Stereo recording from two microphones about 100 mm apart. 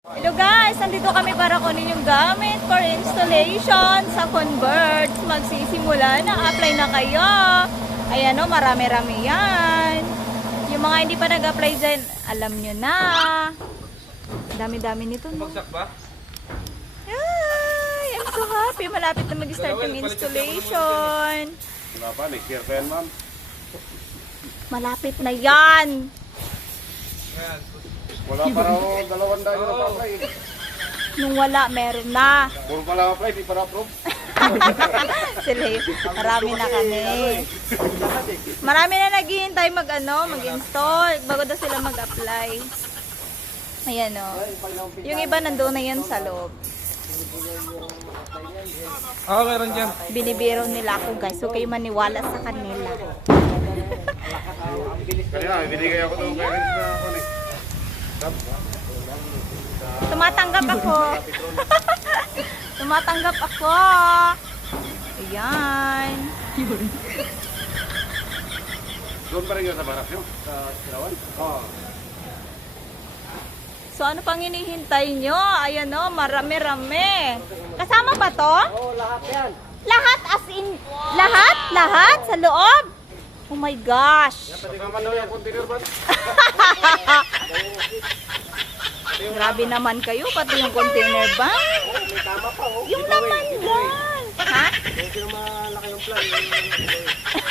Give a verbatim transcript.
Hello guys! Nandito kami para kunin yung gamit for installation sa Converge. Magsisimula na. Apply na kayo. Ayan o, marami-rami yan. Yung mga hindi pa nag-apply dyan, alam nyo na. Dami-dami nito. No? Bagsak ba? Ay, I'm so happy. Malapit na mag-start yung installation. Kenapa? Nag-share ka yan, ma'am? Malapit na yan. Wala pa raw dalawang dahil na pa-apply. Nung wala, meron na. Puro pa lang apply, di pa na-approve. Sila, marami na kami. Marami na naghihintay mag-ano, mag-install bago na sila mag-apply. Ayan o. Yung iba nandoon na yan sa loob. Oo, meron dyan. Binibiro nila ako guys. So kayo maniwala sa kanila. Kaya, binigay ako doon kaya rin na ako eh. Tumatanggap ako. Tumatanggap ako. Ayan. Doon pa rin yun sa barak nyo? Sa Silawan? Oo. So ano pang hinihintay nyo? Ayan o, marami-rami. Kasama ba to? Oo, lahat yan. Lahat as in, wow. Lahat? Lahat? Sa loob? Oh my gosh. Grabe naman kayo, pati yung container ba? Yung laman yan. Ha?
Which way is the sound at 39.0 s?
5° left (ahead or behind).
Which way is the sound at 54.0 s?
5° left (ahead or behind).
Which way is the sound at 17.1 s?
Centre (ahead or behind).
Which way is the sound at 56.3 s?
10° left (ahead or behind).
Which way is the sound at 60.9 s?
5° left (ahead or behind).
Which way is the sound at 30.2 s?
Centre (ahead or behind).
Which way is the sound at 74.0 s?
10° left (ahead or behind).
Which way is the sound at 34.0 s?
Centre (ahead or behind).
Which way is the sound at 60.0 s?
10° left (ahead or behind).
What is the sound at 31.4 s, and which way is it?
Speech, centre (ahead or behind).